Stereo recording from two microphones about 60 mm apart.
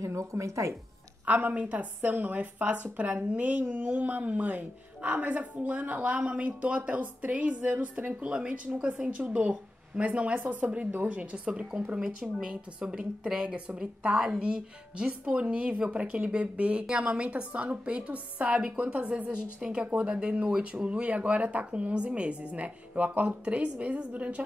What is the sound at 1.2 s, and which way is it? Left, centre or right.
A woman's voice, right.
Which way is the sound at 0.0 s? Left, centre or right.
Right.